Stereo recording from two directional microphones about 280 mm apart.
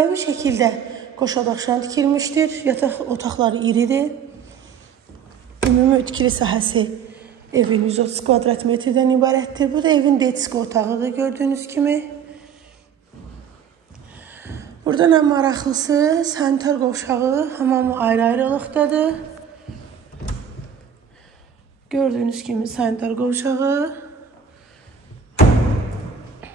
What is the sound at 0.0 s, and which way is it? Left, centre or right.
A woman's voice, centre.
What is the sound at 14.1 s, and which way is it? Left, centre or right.
A woman's voice, centre.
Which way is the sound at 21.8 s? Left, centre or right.
Centre.